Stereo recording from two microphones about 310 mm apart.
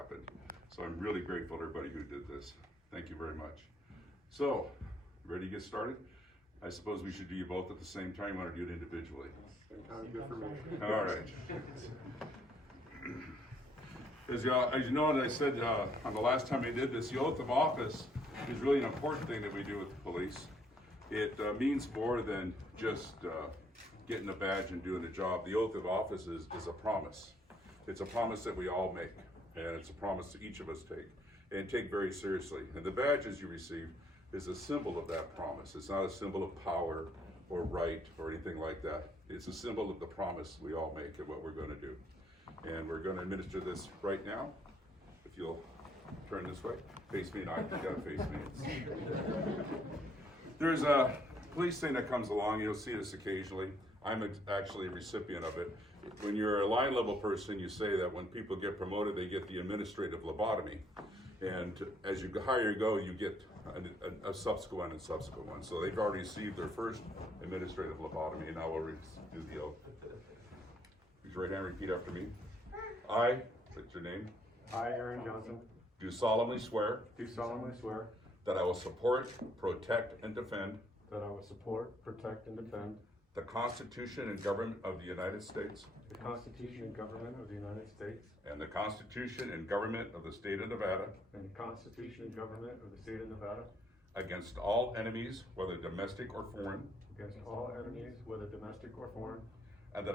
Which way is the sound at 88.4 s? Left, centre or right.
Centre.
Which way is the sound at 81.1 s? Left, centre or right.
Centre.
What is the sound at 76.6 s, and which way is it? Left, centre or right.
Speech, centre.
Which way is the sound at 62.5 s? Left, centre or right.
Centre.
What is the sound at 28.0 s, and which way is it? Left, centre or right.
A man's voice, centre.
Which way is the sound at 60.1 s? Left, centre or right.
Centre.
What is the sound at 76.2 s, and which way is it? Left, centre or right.
Speech, centre.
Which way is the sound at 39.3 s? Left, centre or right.
Centre.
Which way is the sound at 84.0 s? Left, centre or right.
Centre.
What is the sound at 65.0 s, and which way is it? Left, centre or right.
Speech, centre.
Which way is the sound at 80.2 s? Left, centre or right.
Centre.